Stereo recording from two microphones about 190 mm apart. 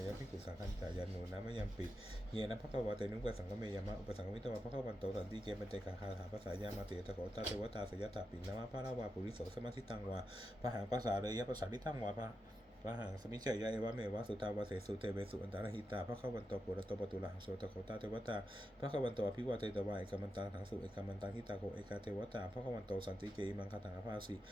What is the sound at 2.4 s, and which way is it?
Speech, 30° left (ahead or behind).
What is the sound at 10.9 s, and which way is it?
Speech, 20° right (ahead or behind).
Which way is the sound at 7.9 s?
30° left (ahead or behind).